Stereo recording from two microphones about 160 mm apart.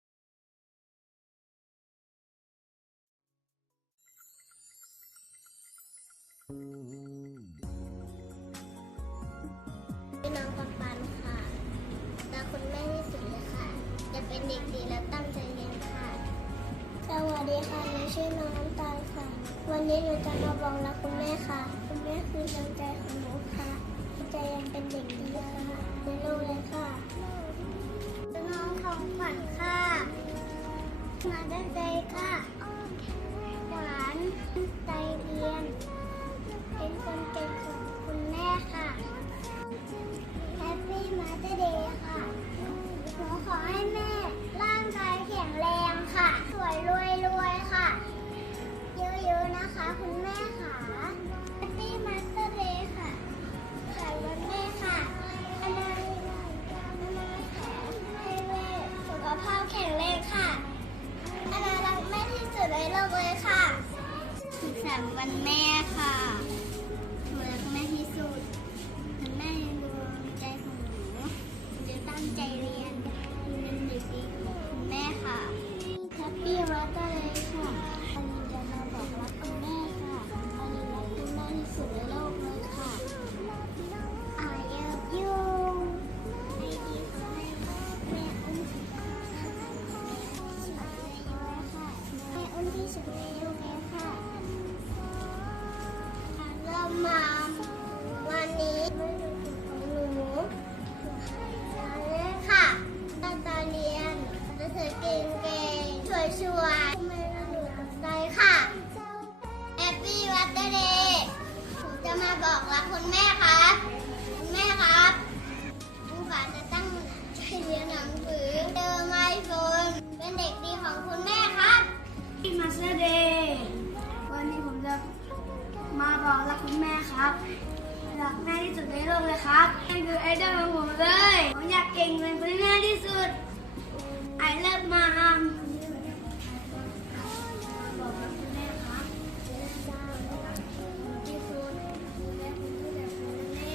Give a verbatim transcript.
พี่น้องปันปันค่ะรักคุณแม่ที่สุดเลยค่ะจะเป็นเด็กดีและตั้งใจเรียนค่ะสวัสดีค่ะหนูชื่อน้องน้ำตาลค่ะวันนี้หนูจะมาบอกรักคุณแม่ค่ะคุณแม่คือดวงใจของหนูค่ะใจยังเป็นเด็กดีค่ะในโลกเลยค่ะน้องของขวัญค่ะมาตั้งใจค่ะหวานใจเรียนเป็นคนเก่งของคุณแม่ค่ะแฮปปี้มาเตอร์เดย์ค่ะหนูขอให้แม่ร่างกายแข็งแรงค่ะสวยรวยรวยค่ะเยอะๆนะคะคุณแม่ค่ะแฮปปี้มาเตอร์เดย์ค่ะขอวันแม่ค่ะอันนั้นให้แม่สุขภาพแข็งแรงค่ะอันนั้นรักแม่ที่สุดในโลกเลยค่ะสุขสันต์วันแม่ค่ะรักแม่ที่สุดคุณแม่ดวงใจของหนูจะตั้งใจเรียนเป็นเด็กดีของคุณแม่ค่ะแฮปปี้มาเตอร์เดย์ค่ะอันนี้จะมาบอกรักคุณแม่ค่ะอันนี้รักคุณแม่ที่สุดในโลกเลยค่ะ I love you ให้ดีขอให้แม่อุ้มที่สุดเลยค่ะแม่อุ้มที่สุดในโลกเลยค่ะเรามาวันนี้ไม่ดูถูกของหนูเลยค่ะตั้งใจเรียนจะเธอเก่งเก่งช่วยช่วยไม่ต้องหนูใจค่ะแฮปปี้วัตเตอร์เดย์ผมจะมาบอกรักคุณแม่ครับคุณแม่ครับคุณฝาจะตั้งใจเรียนหนังสือเดิมไม่ฝนเป็นเด็กดีของคุณแม่ครับแฮปปี้วัตเตอร์เดย์วันนี้ผมจะมาบอกรักคุณแม่ครับรักแม่ที่สุดในโลกเลยครับนี่คือไอดอลของผมเลยผมอยากเก่งเป็นคุณแม่ที่สุดไอเลิฟมาทำบอกรักคุณแม่ครับที่สุด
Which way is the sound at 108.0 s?
Centre (ahead or behind).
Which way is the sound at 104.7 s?
Centre (ahead or behind).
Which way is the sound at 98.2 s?
5° left (ahead or behind).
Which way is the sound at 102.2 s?
Centre (ahead or behind).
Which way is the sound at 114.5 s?
30° left (ahead or behind).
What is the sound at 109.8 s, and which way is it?
Child singing, 25° left (ahead or behind).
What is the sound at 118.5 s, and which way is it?
Child singing, centre (ahead or behind).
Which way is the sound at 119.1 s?
25° left (ahead or behind).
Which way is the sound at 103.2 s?
Centre (ahead or behind).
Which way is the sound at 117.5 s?
Centre (ahead or behind).